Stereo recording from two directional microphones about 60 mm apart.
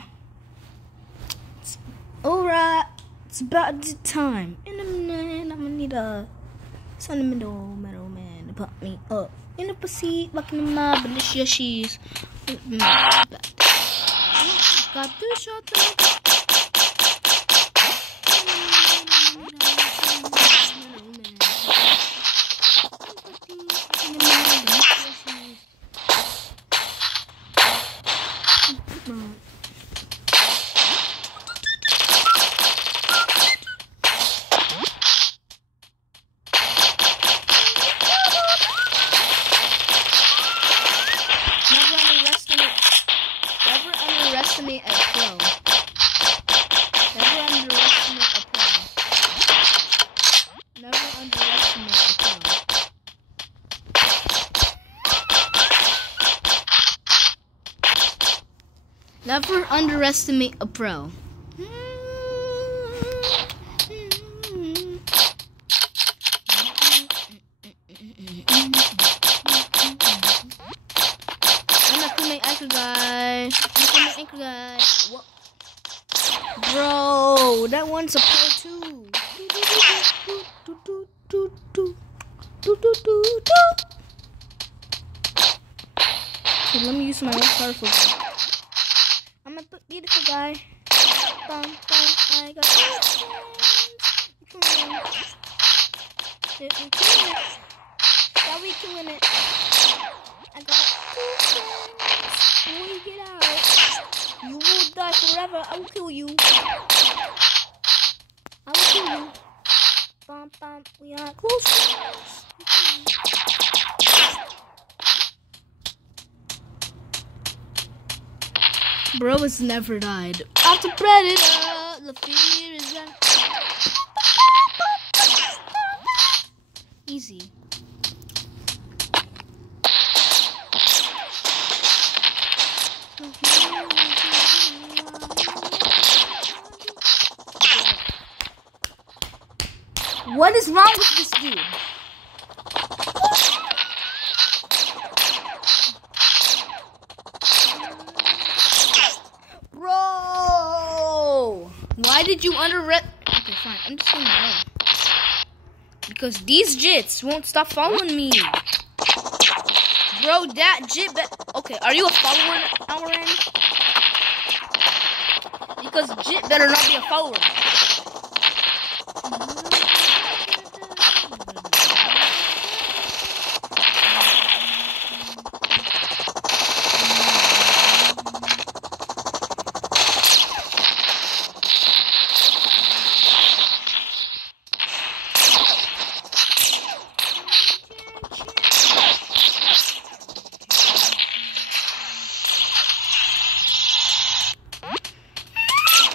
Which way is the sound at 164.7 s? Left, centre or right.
Centre.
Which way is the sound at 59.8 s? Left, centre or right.
Centre.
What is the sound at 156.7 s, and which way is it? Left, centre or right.
A woman's voice, right.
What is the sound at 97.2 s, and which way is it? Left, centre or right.
Speech, right.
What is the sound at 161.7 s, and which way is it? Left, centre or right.
Speech, centre.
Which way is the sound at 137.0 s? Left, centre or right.
Right.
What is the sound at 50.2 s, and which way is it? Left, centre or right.
Cap gun, centre.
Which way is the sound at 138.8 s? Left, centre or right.
Right.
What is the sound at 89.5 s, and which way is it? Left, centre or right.
Speech, right.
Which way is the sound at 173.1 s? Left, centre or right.
Centre.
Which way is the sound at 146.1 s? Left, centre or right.
Centre.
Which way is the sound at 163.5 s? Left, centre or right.
Centre.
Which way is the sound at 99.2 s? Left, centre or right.
Centre.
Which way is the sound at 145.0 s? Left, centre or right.
Centre.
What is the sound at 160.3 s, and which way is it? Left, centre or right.
Speech, centre.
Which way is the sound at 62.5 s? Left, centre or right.
Left.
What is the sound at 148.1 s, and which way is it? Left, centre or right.
Zipper, centre.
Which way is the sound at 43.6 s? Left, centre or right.
Right.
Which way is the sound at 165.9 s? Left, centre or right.
Right.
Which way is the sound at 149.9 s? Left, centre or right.
Centre.